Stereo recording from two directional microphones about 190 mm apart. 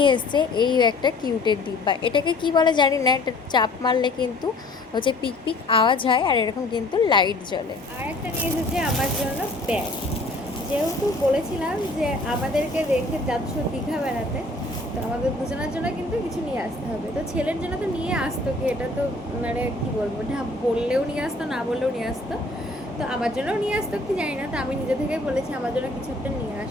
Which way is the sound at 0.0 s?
25° left (ahead or behind).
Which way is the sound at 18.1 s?
5° right (ahead or behind).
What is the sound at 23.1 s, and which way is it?
A woman's voice, 5° right (ahead or behind).